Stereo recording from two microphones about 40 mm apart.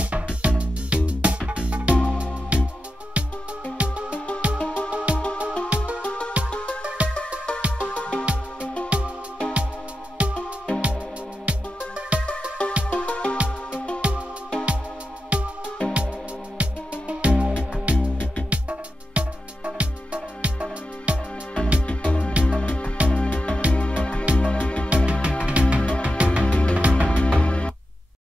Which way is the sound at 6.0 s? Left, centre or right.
Left.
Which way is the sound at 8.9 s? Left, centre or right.
Right.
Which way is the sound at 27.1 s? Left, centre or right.
Left.